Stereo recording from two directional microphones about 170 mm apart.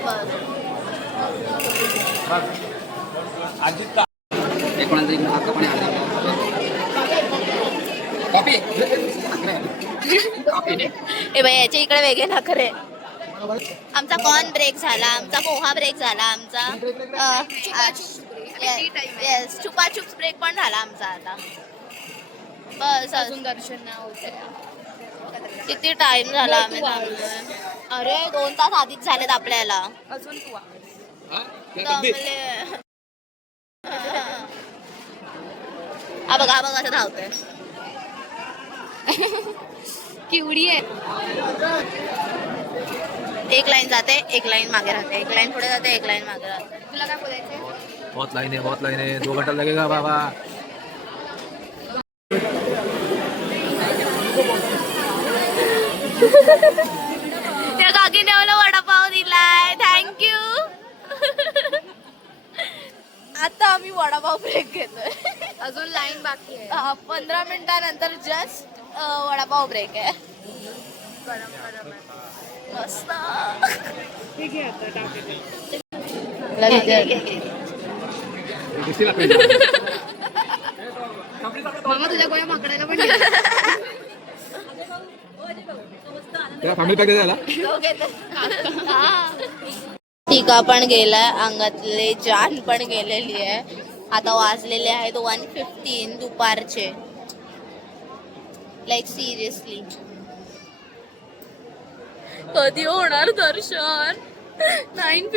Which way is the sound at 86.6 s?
50° right (ahead or behind).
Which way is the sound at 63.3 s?
15° right (ahead or behind).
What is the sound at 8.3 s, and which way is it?
Speech, 65° right (ahead or behind).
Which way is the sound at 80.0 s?
40° left (ahead or behind).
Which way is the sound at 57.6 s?
10° right (ahead or behind).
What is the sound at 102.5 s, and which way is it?
Speech, 5° right (ahead or behind).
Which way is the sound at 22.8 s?
5° right (ahead or behind).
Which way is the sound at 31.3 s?
55° right (ahead or behind).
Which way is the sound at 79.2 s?
5° left (ahead or behind).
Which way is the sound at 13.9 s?
Centre (ahead or behind).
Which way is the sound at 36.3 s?
5° right (ahead or behind).